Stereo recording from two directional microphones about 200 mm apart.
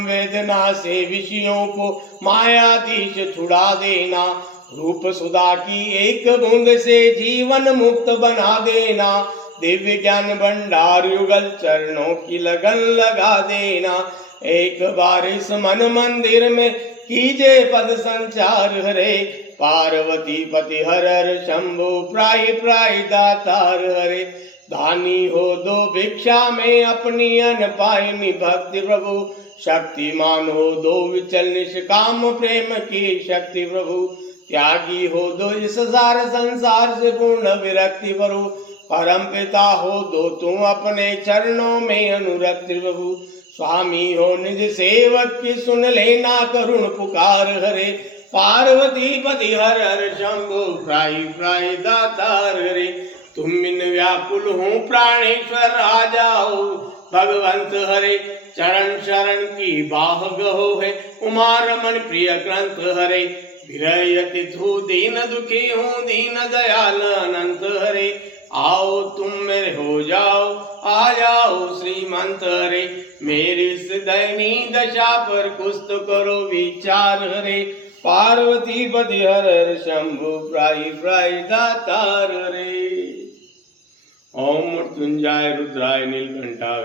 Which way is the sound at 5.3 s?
15° left (ahead or behind).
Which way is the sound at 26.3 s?
15° left (ahead or behind).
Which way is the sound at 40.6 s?
15° left (ahead or behind).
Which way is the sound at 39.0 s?
15° left (ahead or behind).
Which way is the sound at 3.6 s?
15° left (ahead or behind).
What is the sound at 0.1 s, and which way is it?
Mantra, 10° left (ahead or behind).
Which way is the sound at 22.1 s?
15° left (ahead or behind).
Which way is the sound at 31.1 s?
15° left (ahead or behind).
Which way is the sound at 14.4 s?
10° left (ahead or behind).